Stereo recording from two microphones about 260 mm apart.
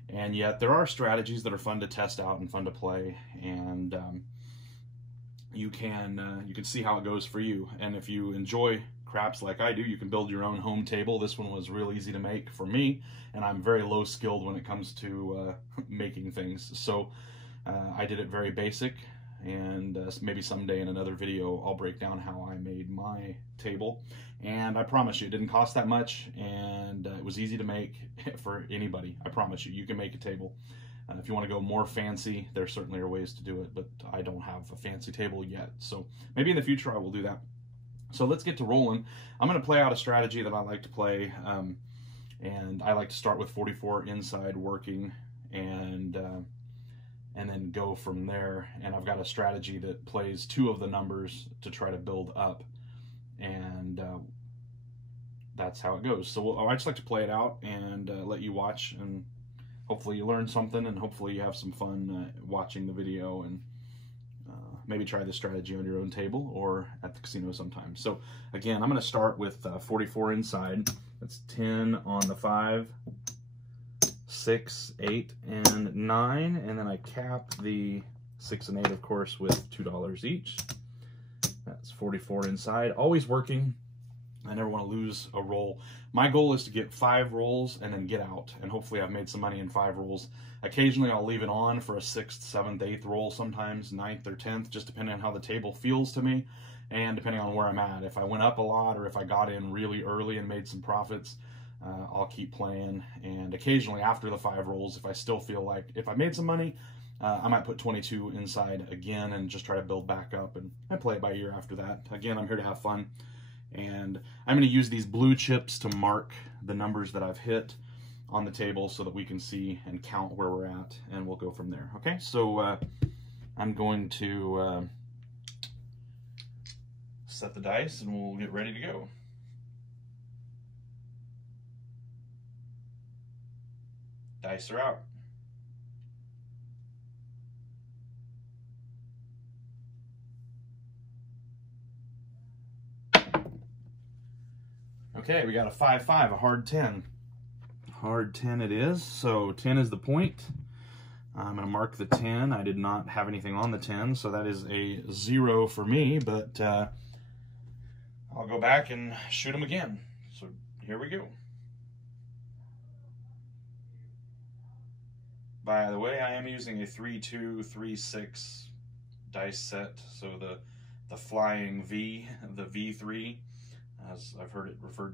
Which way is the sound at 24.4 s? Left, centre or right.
Right.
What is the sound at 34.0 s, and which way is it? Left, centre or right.
Speech, right.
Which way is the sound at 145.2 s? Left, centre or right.
Right.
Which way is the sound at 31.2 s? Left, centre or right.
Right.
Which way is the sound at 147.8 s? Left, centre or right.
Centre.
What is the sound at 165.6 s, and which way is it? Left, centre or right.
Speech, centre.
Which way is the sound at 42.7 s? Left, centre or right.
Right.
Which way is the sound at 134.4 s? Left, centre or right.
Centre.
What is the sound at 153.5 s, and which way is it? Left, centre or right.
Speech, centre.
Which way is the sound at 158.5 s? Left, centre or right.
Centre.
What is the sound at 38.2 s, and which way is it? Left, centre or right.
Speech, right.